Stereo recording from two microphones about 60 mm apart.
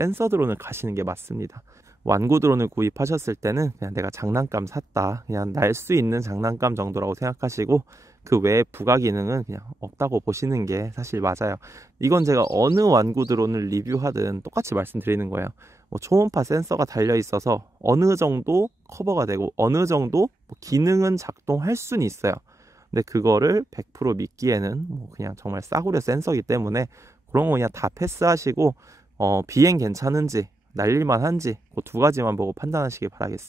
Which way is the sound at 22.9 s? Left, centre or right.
Right.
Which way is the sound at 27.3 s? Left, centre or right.
Right.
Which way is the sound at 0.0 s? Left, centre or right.
Right.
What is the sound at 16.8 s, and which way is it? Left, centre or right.
Speech, right.